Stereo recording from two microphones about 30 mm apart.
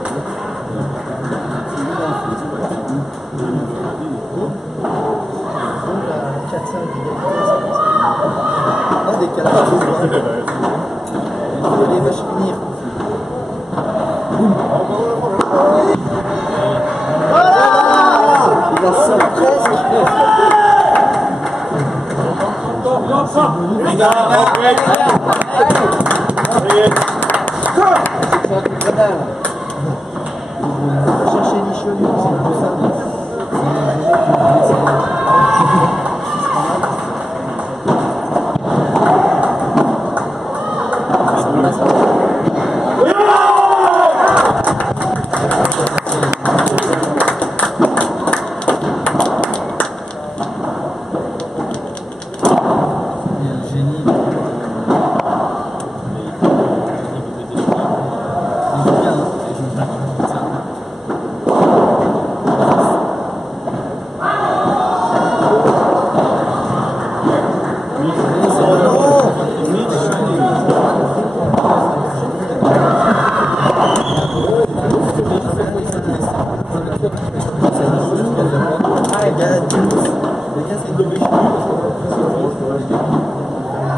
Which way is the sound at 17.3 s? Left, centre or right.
Centre.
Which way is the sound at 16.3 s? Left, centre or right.
Centre.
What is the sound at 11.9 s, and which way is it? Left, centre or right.
Music, centre.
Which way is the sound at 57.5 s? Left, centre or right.
Centre.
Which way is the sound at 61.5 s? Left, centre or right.
Centre.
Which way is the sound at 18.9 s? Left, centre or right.
Centre.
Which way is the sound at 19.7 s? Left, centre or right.
Centre.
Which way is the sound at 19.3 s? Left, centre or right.
Left.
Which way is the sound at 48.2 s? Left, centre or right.
Left.